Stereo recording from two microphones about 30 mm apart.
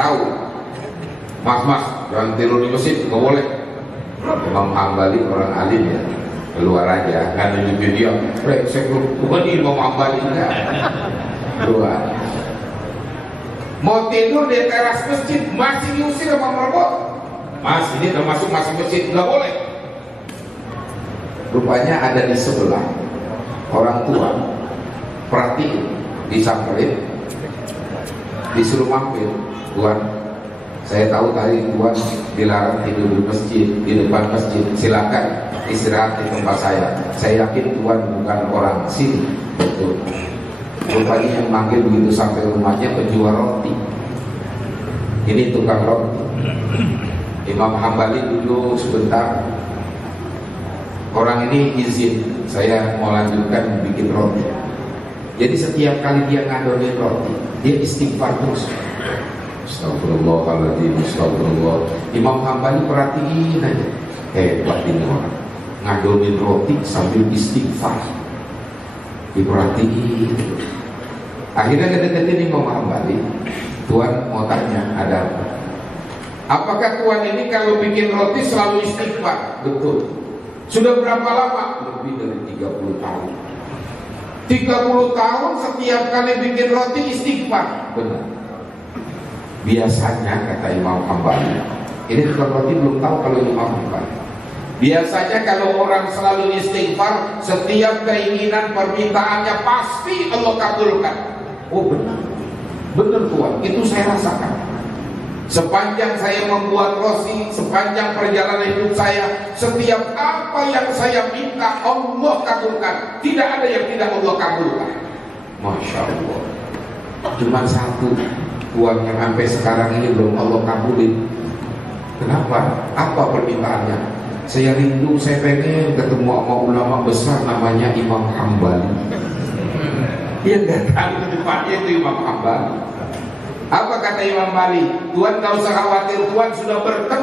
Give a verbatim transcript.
tahu. Mas-mas jangan tidur di masjid, nggak boleh. Imam Hambali orang alim ya, keluar aja, kan nunjukin dia, eh saya bukan Imam Hambali enggak, keluar. Mau tidur di teras masjid, masih diusir sama merokok. Mas, ini termasuk masuk masjid, nggak boleh. Rupanya ada di sebelah orang tua, perhatiin, disamperin, disuruh mampir, Tuan. Saya tahu tadi Tuan dilarang tidur di masjid, di depan masjid. Silakan istirahat di tempat saya. Saya yakin Tuan bukan orang sini. Betul. Rupanya yang manggil begitu sampai rumahnya penjual roti. Ini tukang roti. Imam Hambali duduk sebentar. Orang ini izin, saya mau lanjutkan bikin roti. Jadi setiap kali dia ngadonin roti, dia istighfar terus. Astagfirullahaladzim, astagfirullah. Imam Hambali perhatiin aja, hebat ini orang, ngadonin roti sambil istighfar, diperhatiin. Akhirnya kedeketin Imam Hambali, Tuan mau tanya ada apa? Apakah Tuan ini kalau bikin roti selalu istighfar? Betul. Sudah berapa lama? Lebih dari tiga puluh tahun. tiga puluh tahun setiap kali bikin roti istighfar. Benar. Biasanya kata Imam Hambali, ini tukang roti belum tahu kalau Imam Hambali. Biasanya kalau orang selalu istighfar, setiap keinginan permintaannya pasti Allah kabulkan. Oh benar, benar Tuan, itu saya rasakan. Sepanjang saya membuat roti, sepanjang perjalanan hidup saya, setiap apa yang saya minta Allah kabulkan. Tidak ada yang tidak Allah kabulkan. Masya Allah. Cuma satu, Tuan yang sampai sekarang ini belum Allah kabulin. Kenapa? Apa permintaannya? Saya rindu, saya pengen ketemu sama ulama besar namanya Imam Hambali. Dia nggak tahu depannya itu Imam Hambali. Apa kata Imam Hambali? Tuan gak usah khawatir, Tuan sudah bertemu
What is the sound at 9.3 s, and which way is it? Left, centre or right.
A man's voice, right.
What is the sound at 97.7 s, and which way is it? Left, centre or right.
A woman's voice, centre.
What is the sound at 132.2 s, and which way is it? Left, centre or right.
A man's voice, centre.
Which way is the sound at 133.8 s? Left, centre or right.
Centre.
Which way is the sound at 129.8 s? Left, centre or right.
Right.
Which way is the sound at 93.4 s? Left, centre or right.
Left.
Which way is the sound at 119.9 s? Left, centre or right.
Right.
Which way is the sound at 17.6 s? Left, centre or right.
Centre.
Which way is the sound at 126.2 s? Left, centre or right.
Centre.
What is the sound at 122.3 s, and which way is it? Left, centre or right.
A man's voice, right.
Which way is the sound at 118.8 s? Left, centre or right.
Left.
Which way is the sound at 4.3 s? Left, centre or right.
Right.